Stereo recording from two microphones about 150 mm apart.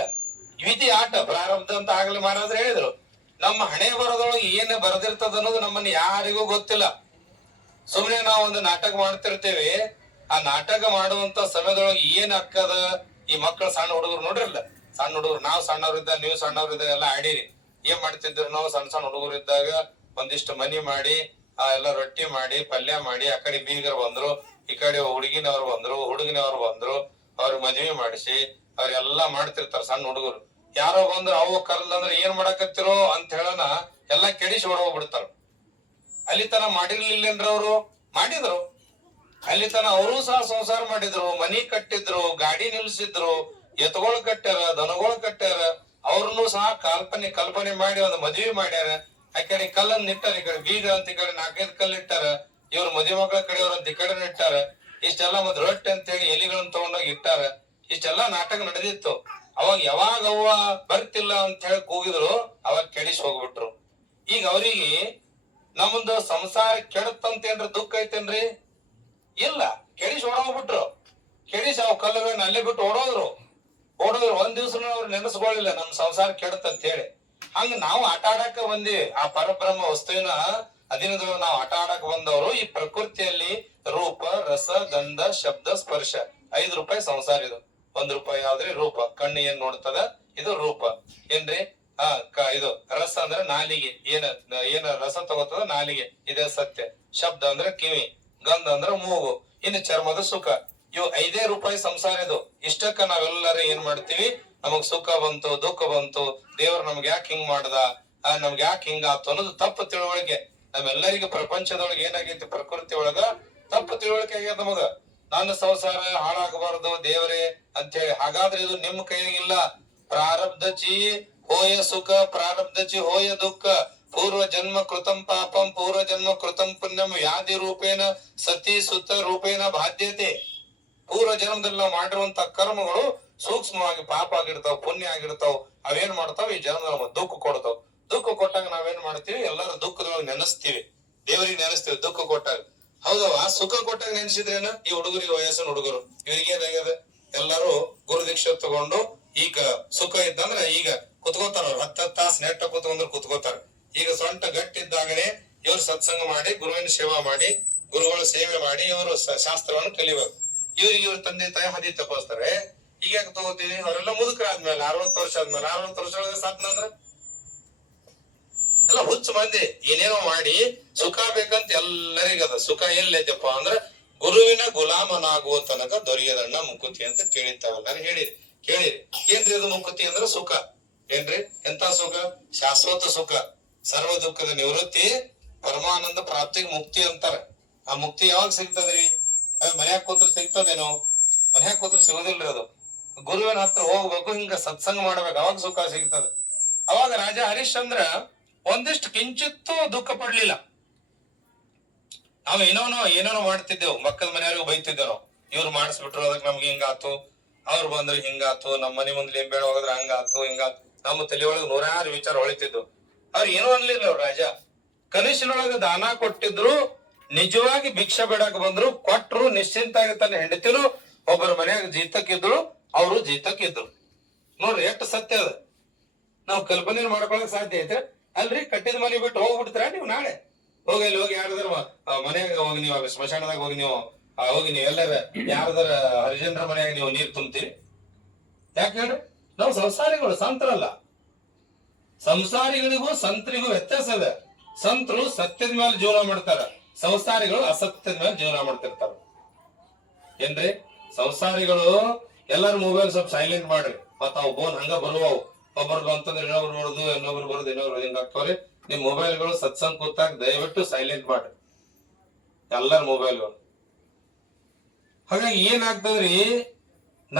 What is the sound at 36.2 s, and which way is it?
A man's voice, 10° right (ahead or behind).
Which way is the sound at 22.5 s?
5° right (ahead or behind).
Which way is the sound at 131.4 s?
Centre (ahead or behind).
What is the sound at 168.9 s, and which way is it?
A man's voice, 20° right (ahead or behind).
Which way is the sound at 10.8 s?
5° right (ahead or behind).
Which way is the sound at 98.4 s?
10° right (ahead or behind).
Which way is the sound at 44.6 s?
5° right (ahead or behind).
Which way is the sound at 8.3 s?
10° right (ahead or behind).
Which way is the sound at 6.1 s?
25° right (ahead or behind).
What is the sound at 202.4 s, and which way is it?
Speech, 5° right (ahead or behind).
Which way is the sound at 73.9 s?
10° right (ahead or behind).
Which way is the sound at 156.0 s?
70° right (ahead or behind).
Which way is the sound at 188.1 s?
30° right (ahead or behind).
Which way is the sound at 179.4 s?
55° right (ahead or behind).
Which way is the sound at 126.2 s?
5° right (ahead or behind).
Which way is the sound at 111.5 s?
10° right (ahead or behind).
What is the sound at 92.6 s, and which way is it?
A man's voice, 10° right (ahead or behind).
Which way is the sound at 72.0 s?
10° right (ahead or behind).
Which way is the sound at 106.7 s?
5° right (ahead or behind).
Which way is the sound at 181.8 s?
65° right (ahead or behind).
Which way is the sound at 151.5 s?
65° right (ahead or behind).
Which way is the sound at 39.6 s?
5° right (ahead or behind).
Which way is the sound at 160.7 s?
30° right (ahead or behind).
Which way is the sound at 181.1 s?
55° right (ahead or behind).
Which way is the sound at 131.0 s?
Centre (ahead or behind).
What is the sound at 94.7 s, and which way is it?
A man's voice, 10° right (ahead or behind).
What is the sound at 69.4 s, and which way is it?
Hiccup, 5° right (ahead or behind).